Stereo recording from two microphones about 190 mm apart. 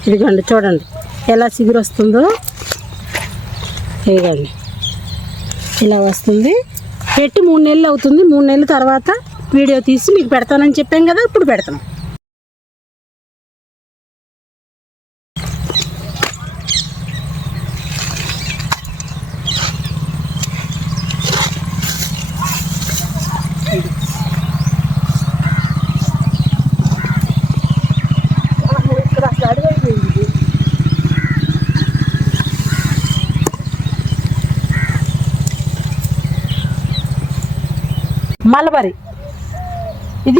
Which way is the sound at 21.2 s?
25° right (ahead or behind).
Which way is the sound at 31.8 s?
55° right (ahead or behind).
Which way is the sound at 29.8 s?
60° right (ahead or behind).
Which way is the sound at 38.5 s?
5° right (ahead or behind).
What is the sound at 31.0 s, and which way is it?
Wild animals, 60° right (ahead or behind).